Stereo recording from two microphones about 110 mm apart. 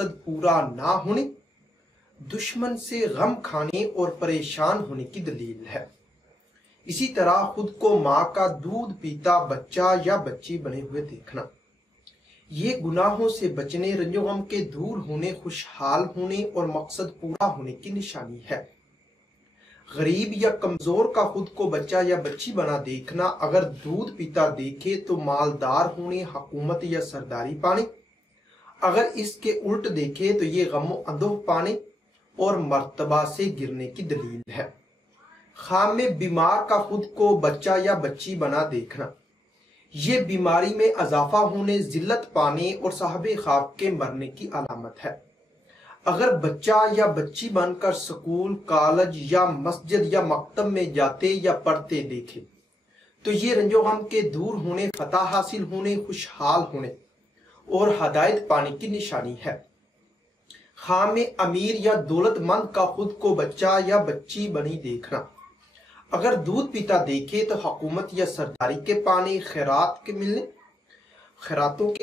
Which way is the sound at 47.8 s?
Centre (ahead or behind).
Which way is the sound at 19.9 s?
5° right (ahead or behind).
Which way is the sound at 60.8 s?
Centre (ahead or behind).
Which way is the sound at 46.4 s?
5° right (ahead or behind).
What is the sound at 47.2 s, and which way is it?
Speech, 20° left (ahead or behind).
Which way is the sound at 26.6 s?
5° right (ahead or behind).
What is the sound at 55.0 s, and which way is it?
Speech, 5° right (ahead or behind).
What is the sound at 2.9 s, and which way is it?
Speech, 5° right (ahead or behind).